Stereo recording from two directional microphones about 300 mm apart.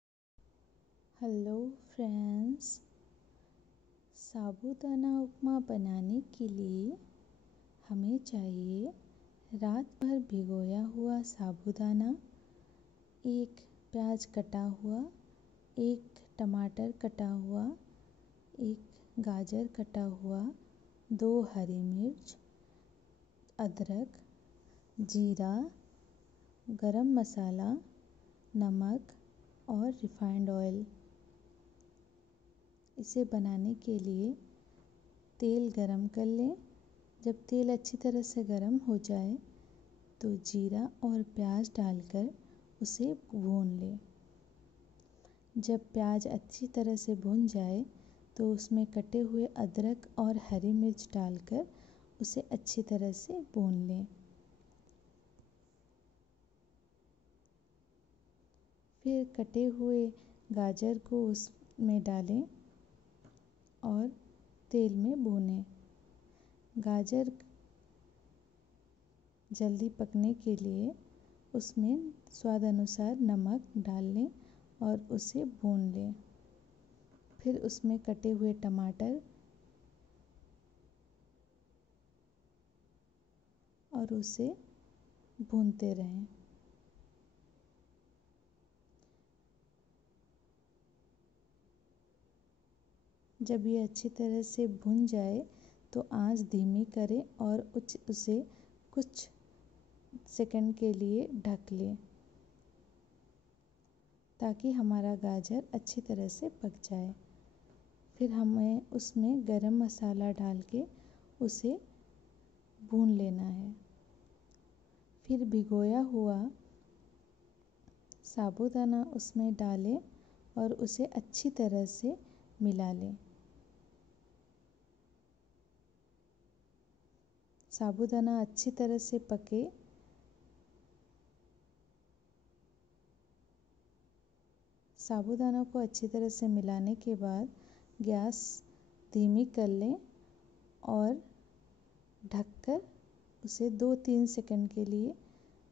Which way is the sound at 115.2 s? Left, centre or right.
Centre.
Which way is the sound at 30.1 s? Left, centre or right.
Centre.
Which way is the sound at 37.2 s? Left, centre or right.
Centre.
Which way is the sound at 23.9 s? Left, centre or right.
Centre.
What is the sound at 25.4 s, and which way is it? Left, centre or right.
A woman's voice, centre.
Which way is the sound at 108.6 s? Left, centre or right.
Centre.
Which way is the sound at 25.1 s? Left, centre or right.
Centre.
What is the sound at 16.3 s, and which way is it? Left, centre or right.
A woman's voice, centre.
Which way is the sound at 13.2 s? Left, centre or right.
Centre.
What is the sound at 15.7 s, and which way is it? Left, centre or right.
A woman's voice, centre.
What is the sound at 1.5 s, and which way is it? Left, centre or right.
A woman's voice, centre.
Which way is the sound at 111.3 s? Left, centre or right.
Centre.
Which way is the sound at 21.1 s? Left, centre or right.
Centre.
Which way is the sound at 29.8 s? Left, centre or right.
Centre.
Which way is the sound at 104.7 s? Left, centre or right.
Centre.